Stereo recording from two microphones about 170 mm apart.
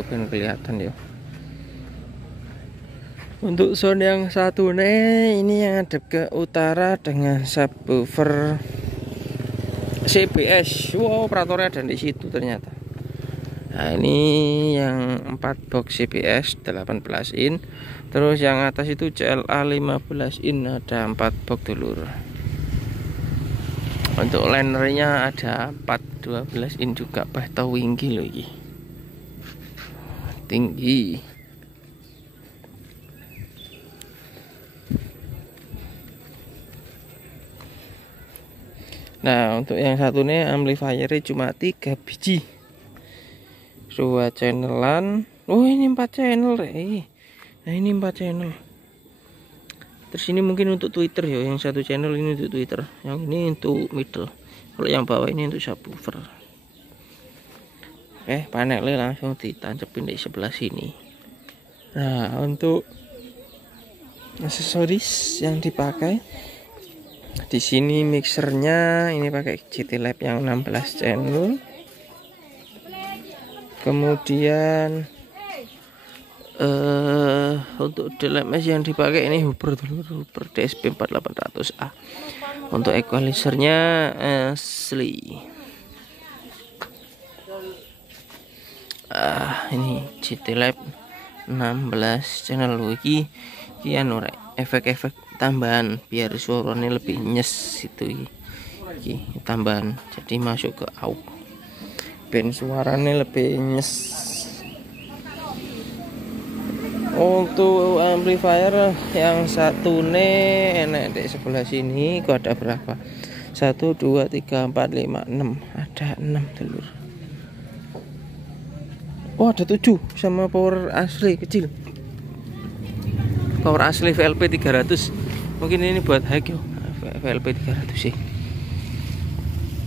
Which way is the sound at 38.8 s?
25° left (ahead or behind).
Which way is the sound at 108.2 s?
30° left (ahead or behind).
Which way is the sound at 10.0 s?
35° left (ahead or behind).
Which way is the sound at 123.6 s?
15° left (ahead or behind).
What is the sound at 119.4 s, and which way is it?
Speech, 30° left (ahead or behind).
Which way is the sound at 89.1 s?
10° left (ahead or behind).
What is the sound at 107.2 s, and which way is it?
Speech, 15° left (ahead or behind).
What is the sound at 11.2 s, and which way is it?
Speech, 15° left (ahead or behind).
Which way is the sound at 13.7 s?
10° left (ahead or behind).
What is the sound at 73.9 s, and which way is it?
Speech, 15° left (ahead or behind).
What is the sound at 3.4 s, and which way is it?
Speech, 25° left (ahead or behind).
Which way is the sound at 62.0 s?
15° left (ahead or behind).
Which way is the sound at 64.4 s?
25° left (ahead or behind).